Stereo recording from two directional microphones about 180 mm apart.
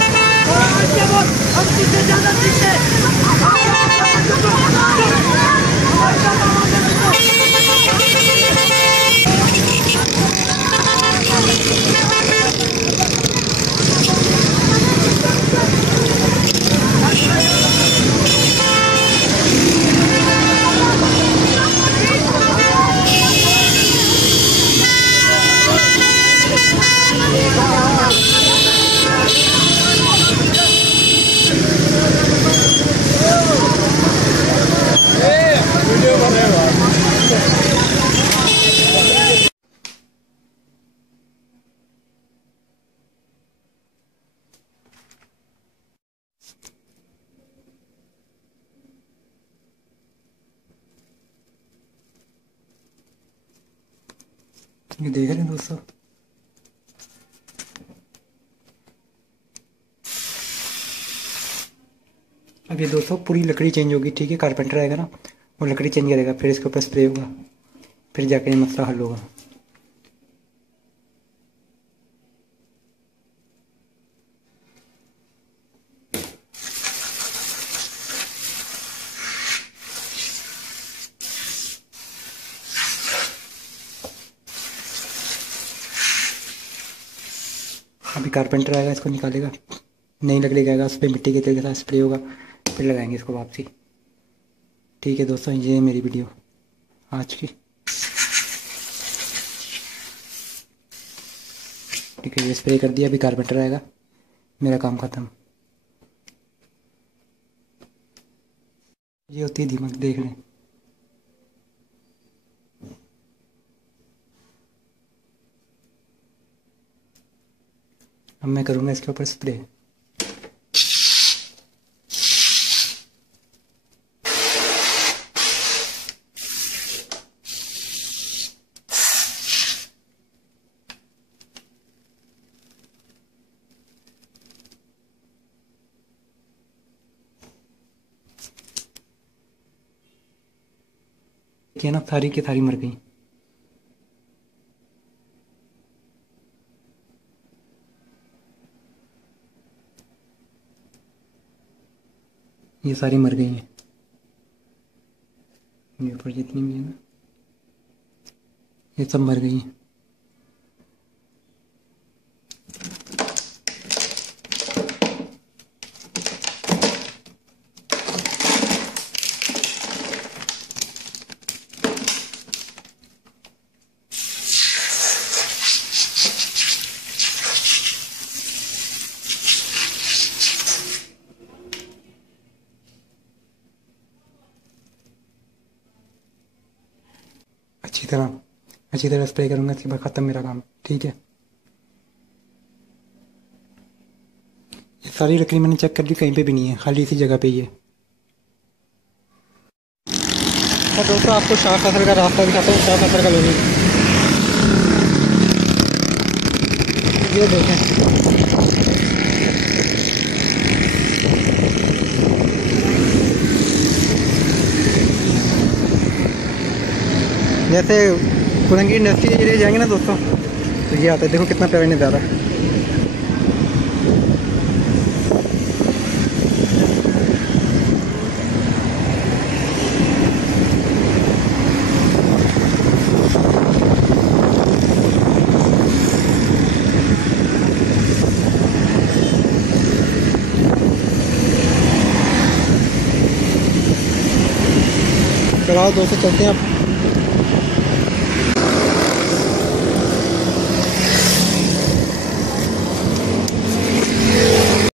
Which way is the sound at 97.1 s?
20° right (ahead or behind).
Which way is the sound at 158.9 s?
25° right (ahead or behind).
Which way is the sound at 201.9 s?
10° left (ahead or behind).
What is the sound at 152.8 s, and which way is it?
Speech, 15° right (ahead or behind).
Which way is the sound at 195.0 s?
30° right (ahead or behind).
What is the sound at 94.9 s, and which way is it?
Speech, 20° right (ahead or behind).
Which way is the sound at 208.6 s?
60° right (ahead or behind).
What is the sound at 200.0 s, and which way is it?
Vehicle, 5° right (ahead or behind).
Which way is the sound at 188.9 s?
20° right (ahead or behind).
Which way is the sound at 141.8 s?
10° right (ahead or behind).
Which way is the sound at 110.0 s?
Centre (ahead or behind).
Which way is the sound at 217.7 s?
5° left (ahead or behind).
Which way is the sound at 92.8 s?
10° right (ahead or behind).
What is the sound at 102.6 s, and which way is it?
Speech, 25° right (ahead or behind).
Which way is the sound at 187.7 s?
15° right (ahead or behind).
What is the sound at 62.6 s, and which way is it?
Speech, 5° right (ahead or behind).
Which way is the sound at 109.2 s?
20° right (ahead or behind).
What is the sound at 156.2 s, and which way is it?
Speech, centre (ahead or behind).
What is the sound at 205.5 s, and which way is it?
Vehicle, 40° right (ahead or behind).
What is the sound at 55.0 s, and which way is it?
Speech, 10° right (ahead or behind).